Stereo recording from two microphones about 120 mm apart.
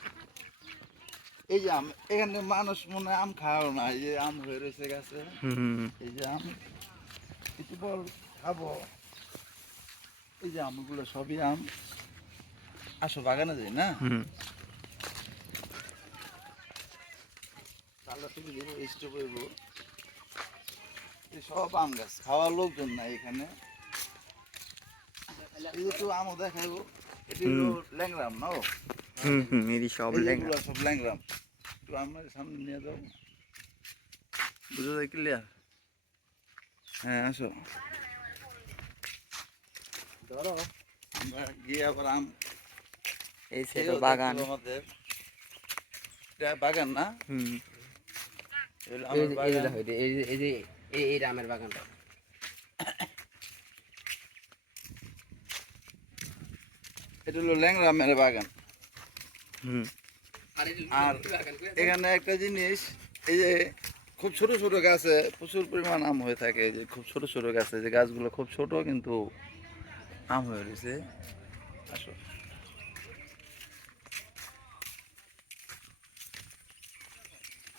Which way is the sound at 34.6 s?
40° left (ahead or behind).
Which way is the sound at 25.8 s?
20° left (ahead or behind).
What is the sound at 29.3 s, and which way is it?
Speech, 25° left (ahead or behind).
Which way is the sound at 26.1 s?
30° left (ahead or behind).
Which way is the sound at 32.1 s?
65° left (ahead or behind).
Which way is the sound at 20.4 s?
Centre (ahead or behind).